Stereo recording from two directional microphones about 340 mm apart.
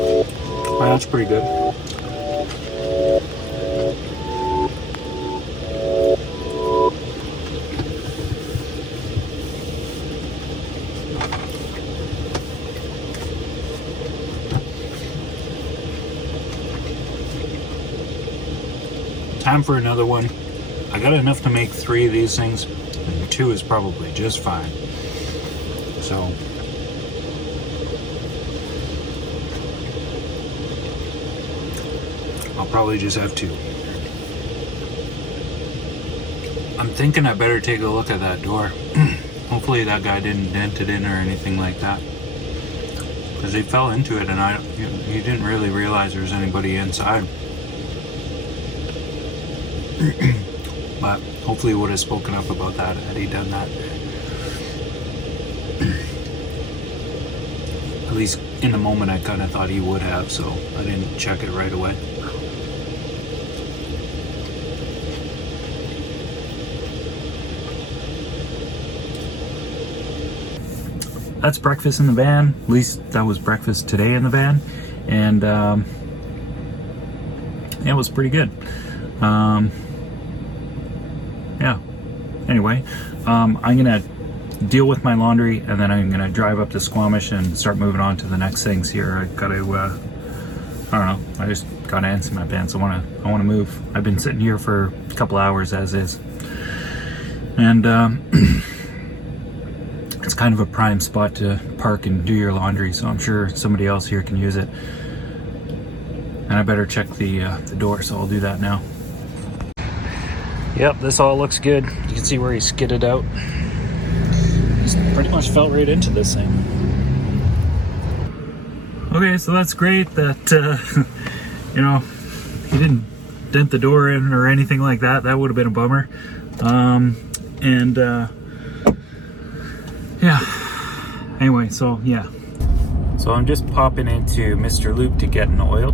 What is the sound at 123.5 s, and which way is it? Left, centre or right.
Speech, centre.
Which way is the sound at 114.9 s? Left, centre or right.
Right.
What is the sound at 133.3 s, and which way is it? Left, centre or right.
Speech, centre.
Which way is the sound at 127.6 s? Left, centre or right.
Centre.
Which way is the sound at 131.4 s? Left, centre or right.
Centre.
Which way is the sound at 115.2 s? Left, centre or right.
Centre.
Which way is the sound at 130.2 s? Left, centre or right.
Centre.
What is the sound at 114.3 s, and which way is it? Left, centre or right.
Vehicle, centre.